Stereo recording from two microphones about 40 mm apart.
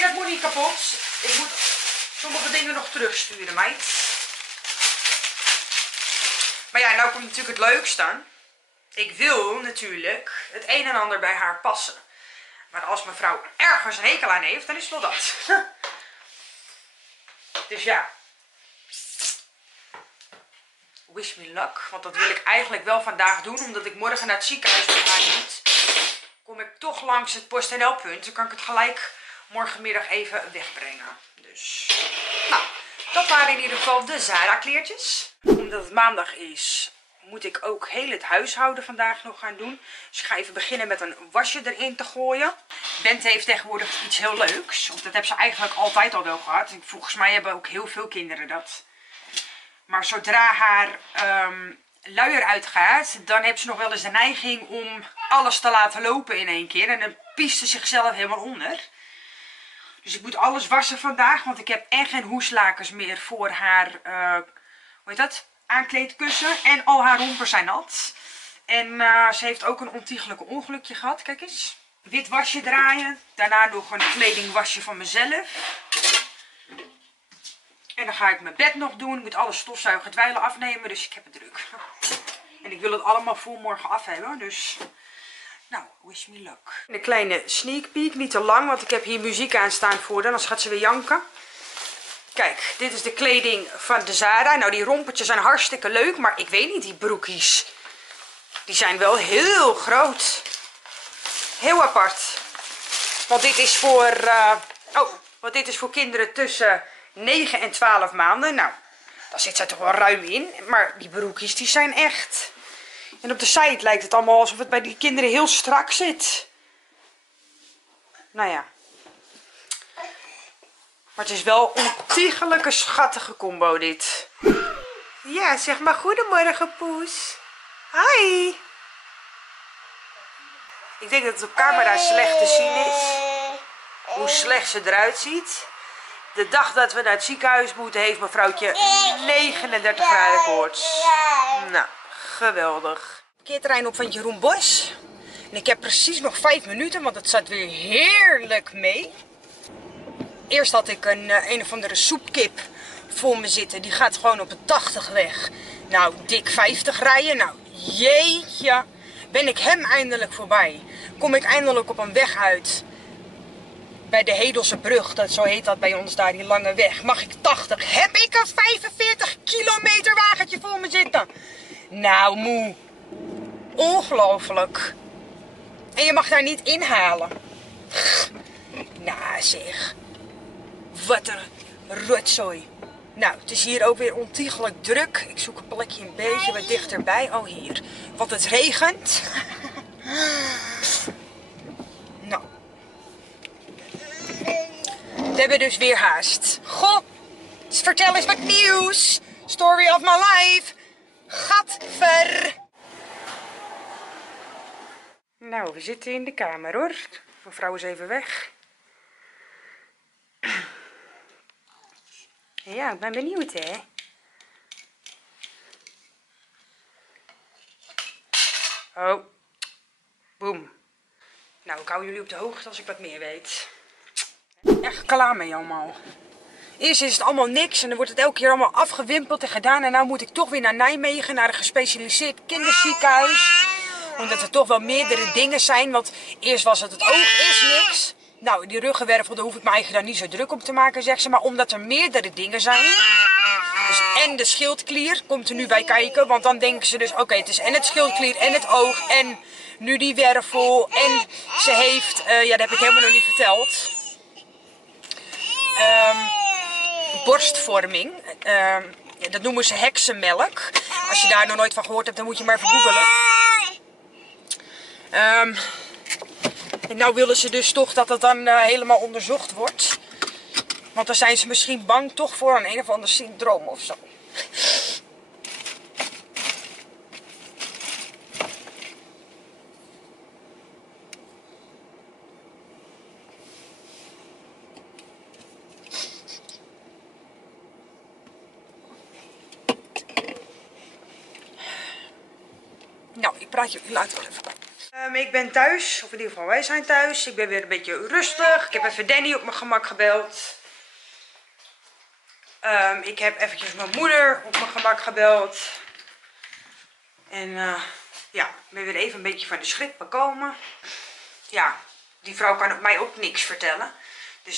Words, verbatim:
Het moet niet kapot. Ik moet sommige dingen nog terugsturen, meid. Maar ja, nou komt natuurlijk het leukste. Ik wil natuurlijk het een en ander bij haar passen. Maar als mevrouw ergens een hekel aan heeft, dan is het wel dat. Dus ja. Wish me luck. Want dat wil ik eigenlijk wel vandaag doen. Omdat ik morgen naar het ziekenhuis ga niet. Kom ik toch langs het PostNL-punt. Dan kan ik het gelijk morgenmiddag even wegbrengen. Dus. Nou, dat waren in ieder geval de Zara kleertjes. Omdat het maandag is, moet ik ook heel het huishouden vandaag nog gaan doen. Dus ik ga even beginnen met een wasje erin te gooien. Bente heeft tegenwoordig iets heel leuks. Of dat heb ze eigenlijk altijd al wel gehad. Volgens mij hebben ook heel veel kinderen dat. Maar zodra haar um, luier uitgaat, dan heeft ze nog wel eens de neiging om alles te laten lopen in één keer. En dan piest ze zichzelf helemaal onder. Dus ik moet alles wassen vandaag, want ik heb echt geen hoeslakens meer voor haar, uh, hoe heet dat, aankleedkussen. En al haar rompers zijn nat. En uh, ze heeft ook een ontiegelijke ongelukje gehad, kijk eens. Wit wasje draaien, daarna nog een kledingwasje van mezelf. En dan ga ik mijn bed nog doen. Ik moet alle stofzuigen, dweilen afnemen, dus ik heb het druk. En ik wil het allemaal voor morgen af hebben, dus... Nou, wish me luck. Een kleine sneak peek, niet te lang, want ik heb hier muziek aanstaan voor haar, anders gaat ze weer janken. Kijk, dit is de kleding van de Zara. Nou, die rompertjes zijn hartstikke leuk, maar ik weet niet, die broekies. Die zijn wel heel groot. Heel apart. Want dit is voor, uh, oh, want dit is voor kinderen tussen negen en twaalf maanden. Nou, daar zit zij toch wel ruim in. Maar die broekies, die zijn echt... En op de site lijkt het allemaal alsof het bij die kinderen heel strak zit. Nou ja. Maar het is wel een ontiegelijke schattige combo dit. Ja, zeg maar goedemorgen Poes. Hi. Ik denk dat het op camera slecht te zien is. Hoe slecht ze eruit ziet. De dag dat we naar het ziekenhuis moeten heeft mevrouwtje negenendertig graden koorts. Nou. Geweldig. Parkeerterrein op van Jeroen Bos. En ik heb precies nog vijf minuten, want het zat weer heerlijk mee. Eerst had ik een, een of andere soepkip voor me zitten. Die gaat gewoon op een tachtig weg. Nou, dik vijftig rijden. Nou, jeetje. Ben ik hem eindelijk voorbij. Kom ik eindelijk op een weg uit. Bij de Hedelse brug, dat, zo heet dat bij ons daar, die lange weg. Mag ik tachtig? Heb ik een vijfenveertig kilometer wagentje voor me zitten? Nou, moe. Ongelooflijk. En je mag daar niet inhalen. Nou zeg. Wat een rotzooi. Nou, het is hier ook weer ontiegelijk druk. Ik zoek een plekje een beetje wat dichterbij. Oh, hier. Want het regent. Nou. We hebben dus weer haast. Goh, vertel eens wat nieuws. Story of my life. Gadver. Nou, we zitten in de kamer hoor. Mevrouw is even weg. Ja, ik ben benieuwd hè. Oh. Boem. Nou, ik hou jullie op de hoogte als ik wat meer weet. Echt klaar mee allemaal. Eerst is het allemaal niks en dan wordt het elke keer allemaal afgewimpeld en gedaan. En nou moet ik toch weer naar Nijmegen, naar een gespecialiseerd kinderziekenhuis. Omdat er toch wel meerdere dingen zijn. Want eerst was het het oog is niks. Nou, die ruggenwervel, daar hoef ik me eigenlijk dan niet zo druk op te maken, zegt ze. Maar omdat er meerdere dingen zijn. Dus en de schildklier komt er nu bij kijken. Want dan denken ze dus, oké, okay, het is en het schildklier en het oog. En nu die wervel. En ze heeft, uh, ja, dat heb ik helemaal nog niet verteld. Um, borstvorming. Um, dat noemen ze heksenmelk. Als je daar nog nooit van gehoord hebt, dan moet je maar even googelen. Um, en nou willen ze dus toch dat dat dan uh, helemaal onderzocht wordt. Want dan zijn ze misschien bang toch voor een een of ander syndroom of zo. Nou, ik praat je later wel even bij. Um, ik ben thuis, of in ieder geval wij zijn thuis. Ik ben weer een beetje rustig. Ik heb even Danny op mijn gemak gebeld. Um, ik heb eventjes mijn moeder op mijn gemak gebeld. En uh, ja, ik ben weer even een beetje van de schrik bekomen. Ja, die vrouw kan op mij ook niks vertellen.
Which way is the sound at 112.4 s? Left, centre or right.
Centre.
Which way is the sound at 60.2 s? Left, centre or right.
Centre.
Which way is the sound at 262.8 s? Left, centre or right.
Centre.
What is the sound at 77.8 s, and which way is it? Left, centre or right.
Speech, centre.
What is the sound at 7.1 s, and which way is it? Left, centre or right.
Speech, centre.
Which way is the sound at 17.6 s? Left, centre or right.
Centre.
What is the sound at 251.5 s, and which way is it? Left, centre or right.
Speech, centre.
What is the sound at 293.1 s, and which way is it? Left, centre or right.
Speech, centre.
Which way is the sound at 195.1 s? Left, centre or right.
Centre.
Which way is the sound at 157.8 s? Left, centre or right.
Centre.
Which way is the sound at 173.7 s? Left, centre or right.
Centre.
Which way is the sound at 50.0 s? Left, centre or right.
Centre.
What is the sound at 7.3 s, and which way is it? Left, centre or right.
Speech, centre.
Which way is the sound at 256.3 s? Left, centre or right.
Left.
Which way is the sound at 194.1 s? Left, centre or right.
Centre.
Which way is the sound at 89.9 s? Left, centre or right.
Centre.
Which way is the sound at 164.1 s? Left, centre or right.
Centre.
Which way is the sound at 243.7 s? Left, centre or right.
Centre.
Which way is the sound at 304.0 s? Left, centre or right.
Centre.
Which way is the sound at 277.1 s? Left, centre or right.
Left.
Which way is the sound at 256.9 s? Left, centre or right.
Centre.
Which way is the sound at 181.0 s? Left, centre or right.
Centre.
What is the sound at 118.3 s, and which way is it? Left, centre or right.
Speech, centre.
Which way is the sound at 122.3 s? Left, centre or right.
Centre.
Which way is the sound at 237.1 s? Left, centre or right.
Centre.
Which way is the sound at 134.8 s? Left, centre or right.
Centre.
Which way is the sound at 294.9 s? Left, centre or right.
Centre.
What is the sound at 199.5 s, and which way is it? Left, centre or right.
A woman's voice, right.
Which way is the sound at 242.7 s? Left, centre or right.
Centre.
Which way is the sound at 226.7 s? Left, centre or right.
Centre.